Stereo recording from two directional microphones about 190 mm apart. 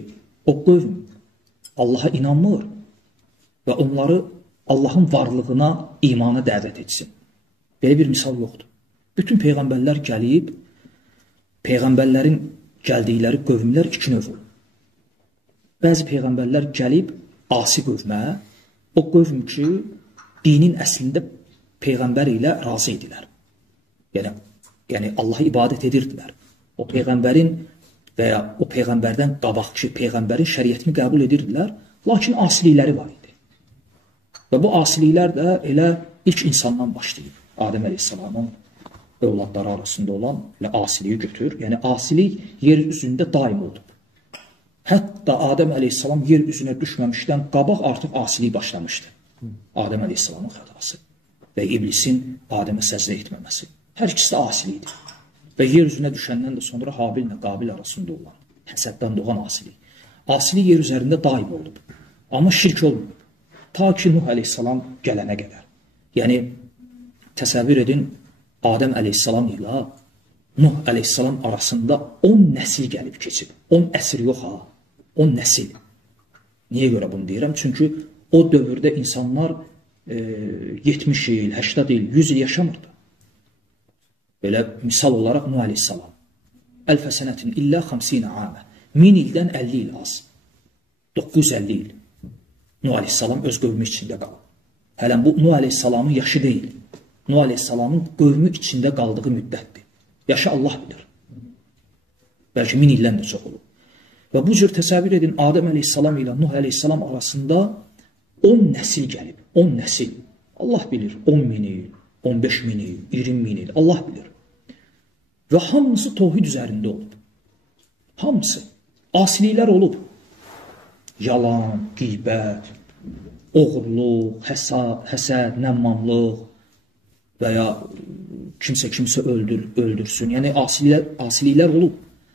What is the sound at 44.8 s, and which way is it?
A man's voice, 40° right (ahead or behind).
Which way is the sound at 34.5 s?
40° right (ahead or behind).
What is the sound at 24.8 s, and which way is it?
Speech, 40° right (ahead or behind).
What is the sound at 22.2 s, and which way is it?
Speech, 40° right (ahead or behind).